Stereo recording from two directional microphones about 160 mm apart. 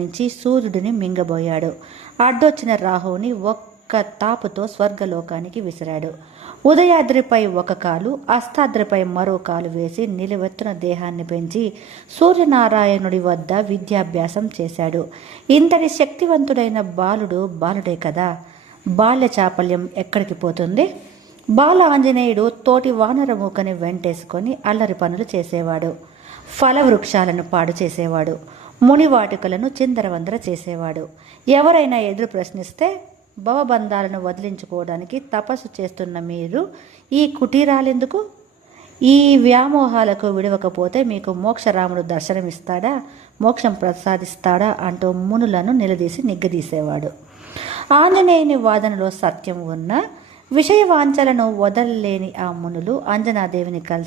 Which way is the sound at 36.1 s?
45° right (ahead or behind).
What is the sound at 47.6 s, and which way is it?
A woman's voice, 40° right (ahead or behind).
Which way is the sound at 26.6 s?
40° right (ahead or behind).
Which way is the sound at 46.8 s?
30° right (ahead or behind).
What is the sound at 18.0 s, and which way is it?
A woman's voice, 35° right (ahead or behind).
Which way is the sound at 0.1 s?
40° right (ahead or behind).